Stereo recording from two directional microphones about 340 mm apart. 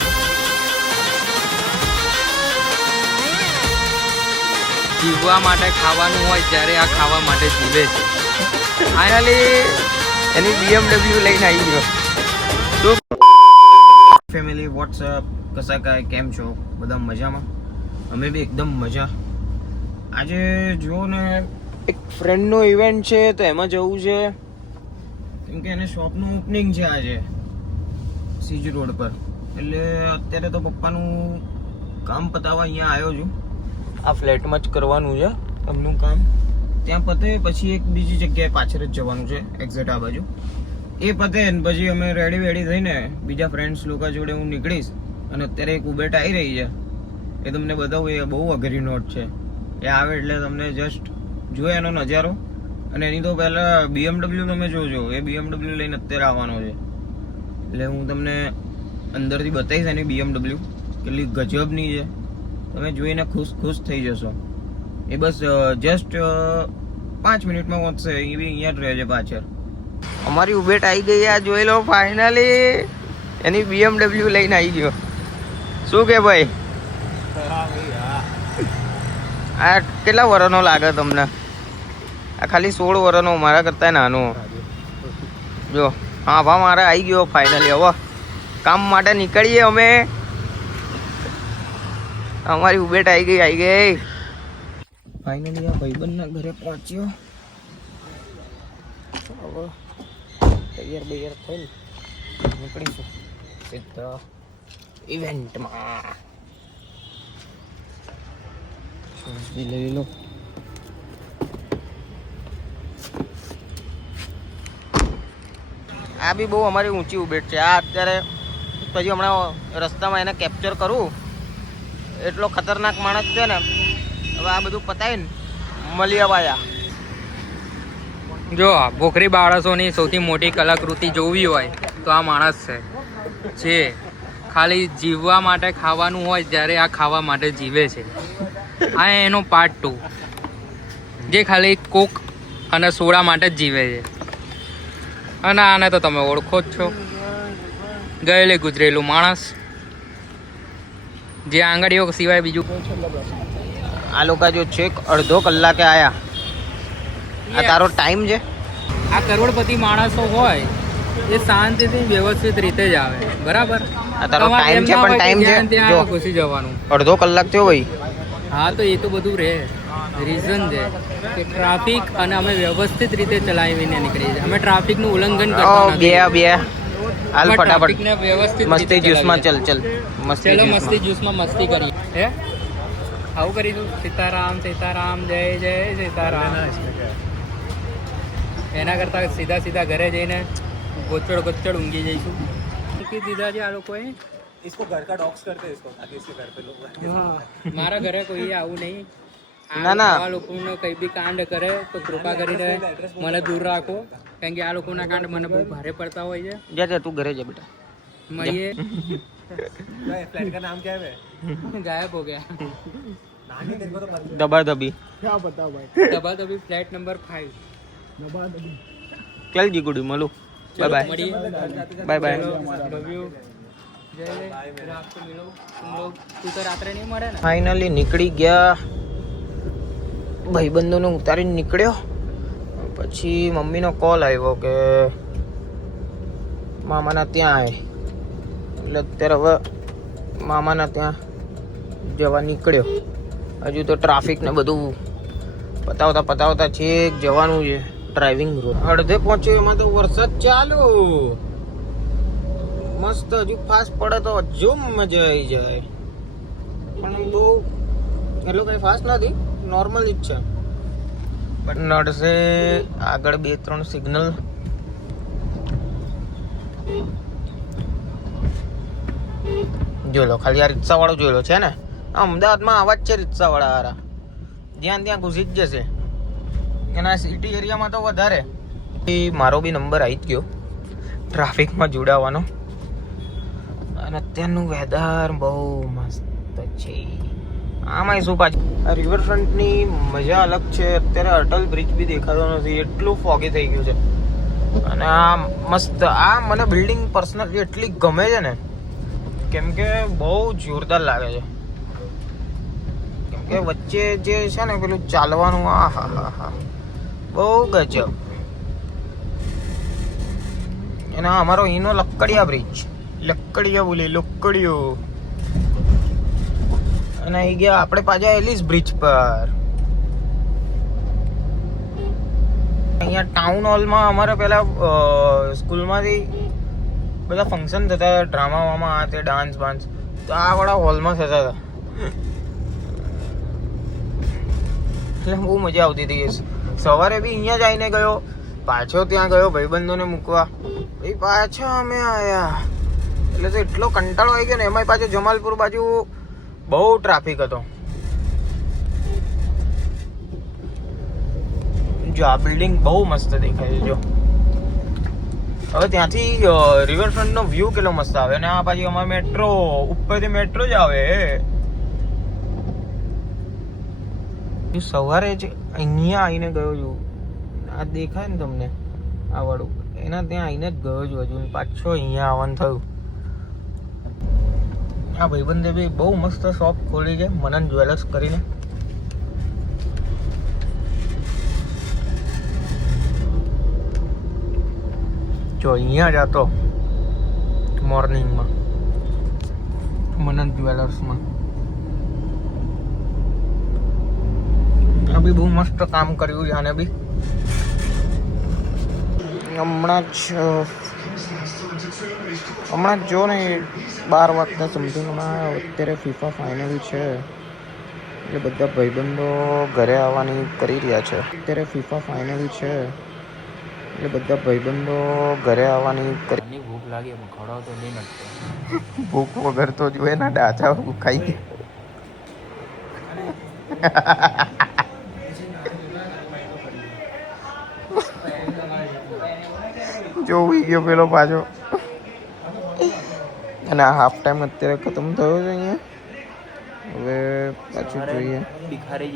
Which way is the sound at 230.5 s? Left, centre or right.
Centre.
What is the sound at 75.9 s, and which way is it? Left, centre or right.
Speech, centre.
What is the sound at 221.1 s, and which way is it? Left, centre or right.
A man's voice, centre.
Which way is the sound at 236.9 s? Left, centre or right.
Centre.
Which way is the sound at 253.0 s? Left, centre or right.
Centre.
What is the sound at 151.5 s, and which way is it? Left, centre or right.
Speech, centre.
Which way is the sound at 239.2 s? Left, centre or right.
Centre.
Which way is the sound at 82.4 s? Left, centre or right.
Centre.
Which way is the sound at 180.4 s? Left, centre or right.
Right.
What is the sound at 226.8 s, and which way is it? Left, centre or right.
Speech, centre.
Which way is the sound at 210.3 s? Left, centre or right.
Centre.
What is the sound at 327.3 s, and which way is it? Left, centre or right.
Speech, centre.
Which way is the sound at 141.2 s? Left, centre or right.
Centre.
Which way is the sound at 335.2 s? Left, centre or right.
Centre.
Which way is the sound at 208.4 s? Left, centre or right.
Centre.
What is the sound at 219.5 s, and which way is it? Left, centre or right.
Speech, centre.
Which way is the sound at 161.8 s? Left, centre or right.
Centre.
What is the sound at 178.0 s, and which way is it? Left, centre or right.
Speech, centre.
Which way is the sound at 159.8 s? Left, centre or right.
Centre.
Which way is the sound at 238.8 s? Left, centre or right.
Centre.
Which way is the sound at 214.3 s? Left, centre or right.
Centre.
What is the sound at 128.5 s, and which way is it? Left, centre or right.
Speech, centre.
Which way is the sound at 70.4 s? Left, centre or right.
Centre.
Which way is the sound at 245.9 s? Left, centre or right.
Centre.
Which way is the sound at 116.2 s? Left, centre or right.
Centre.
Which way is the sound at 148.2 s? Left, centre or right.
Centre.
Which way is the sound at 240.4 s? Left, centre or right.
Centre.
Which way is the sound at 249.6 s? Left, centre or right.
Centre.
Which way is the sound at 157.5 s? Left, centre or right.
Centre.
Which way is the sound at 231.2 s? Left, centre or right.
Centre.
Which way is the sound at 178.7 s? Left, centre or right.
Centre.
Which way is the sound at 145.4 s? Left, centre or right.
Centre.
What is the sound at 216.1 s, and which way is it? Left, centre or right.
A man's voice, centre.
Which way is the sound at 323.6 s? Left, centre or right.
Centre.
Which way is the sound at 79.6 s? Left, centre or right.
Centre.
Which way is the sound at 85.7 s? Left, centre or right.
Centre.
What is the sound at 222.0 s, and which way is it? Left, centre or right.
Speech, centre.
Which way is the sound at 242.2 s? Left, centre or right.
Centre.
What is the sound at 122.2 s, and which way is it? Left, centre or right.
Speech, centre.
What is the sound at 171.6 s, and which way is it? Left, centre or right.
Speech, centre.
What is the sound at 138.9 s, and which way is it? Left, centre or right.
Speech, centre.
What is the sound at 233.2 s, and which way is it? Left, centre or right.
Speech, centre.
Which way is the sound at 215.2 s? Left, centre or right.
Right.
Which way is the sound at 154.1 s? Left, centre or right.
Centre.